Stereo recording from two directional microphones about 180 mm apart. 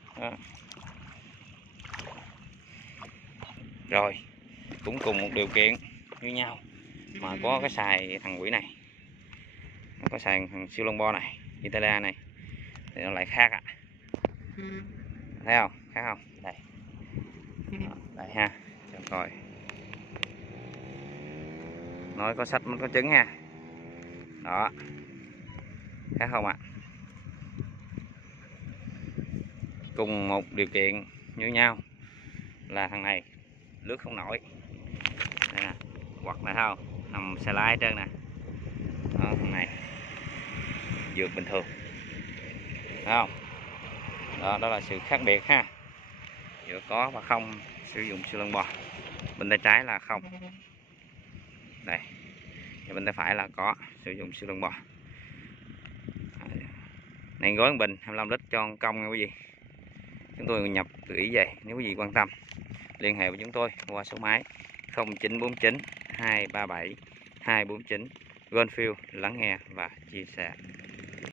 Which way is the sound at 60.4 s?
15° left (ahead or behind).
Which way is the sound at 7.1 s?
10° left (ahead or behind).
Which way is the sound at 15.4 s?
15° left (ahead or behind).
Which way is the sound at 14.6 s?
80° left.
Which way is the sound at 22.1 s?
15° left (ahead or behind).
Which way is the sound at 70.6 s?
85° left.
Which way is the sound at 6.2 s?
30° left (ahead or behind).